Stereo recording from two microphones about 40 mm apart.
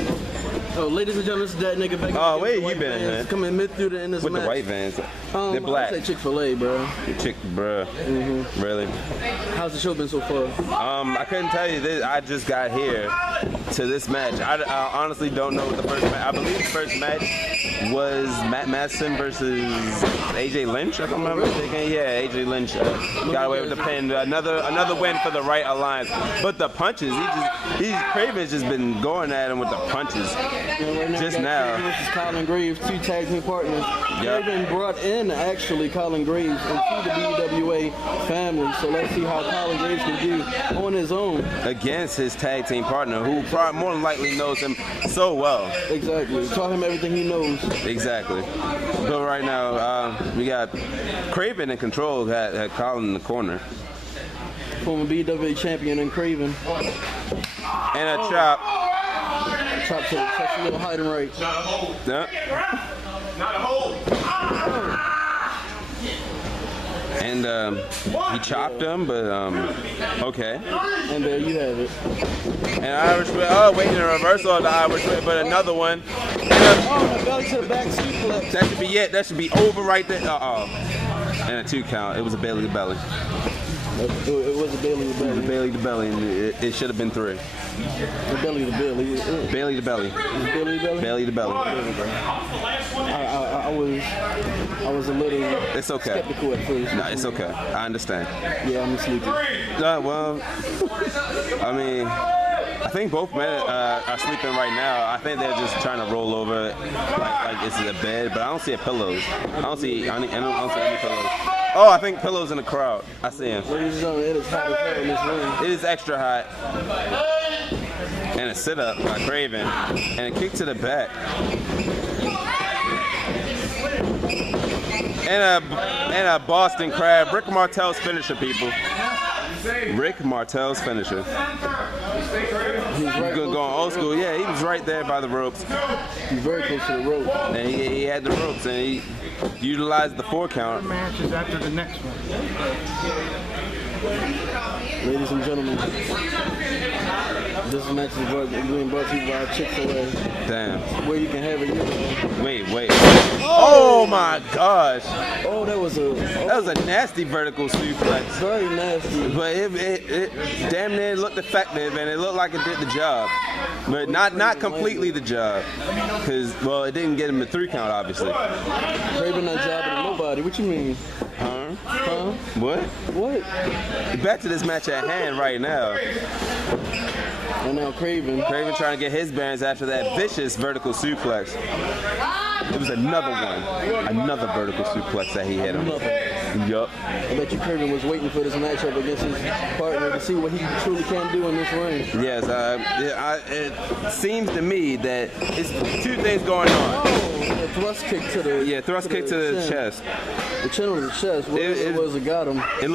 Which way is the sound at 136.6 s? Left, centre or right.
Centre.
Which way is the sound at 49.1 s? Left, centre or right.
Centre.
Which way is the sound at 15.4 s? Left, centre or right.
Centre.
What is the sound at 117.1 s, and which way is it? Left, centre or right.
Sheep, centre.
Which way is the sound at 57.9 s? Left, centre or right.
Centre.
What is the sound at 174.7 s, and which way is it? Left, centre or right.
Speech, centre.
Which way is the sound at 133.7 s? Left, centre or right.
Centre.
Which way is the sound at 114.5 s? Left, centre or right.
Centre.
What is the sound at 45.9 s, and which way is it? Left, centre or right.
Speech, left.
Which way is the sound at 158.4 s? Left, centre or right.
Centre.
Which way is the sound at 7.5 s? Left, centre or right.
Left.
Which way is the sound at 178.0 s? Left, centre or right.
Left.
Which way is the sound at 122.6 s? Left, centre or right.
Centre.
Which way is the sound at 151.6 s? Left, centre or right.
Centre.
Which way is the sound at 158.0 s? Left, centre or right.
Centre.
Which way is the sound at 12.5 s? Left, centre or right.
Left.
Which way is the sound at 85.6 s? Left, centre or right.
Centre.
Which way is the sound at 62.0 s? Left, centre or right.
Centre.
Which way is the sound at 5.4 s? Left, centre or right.
Left.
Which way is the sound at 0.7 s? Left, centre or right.
Left.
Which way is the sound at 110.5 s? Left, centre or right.
Centre.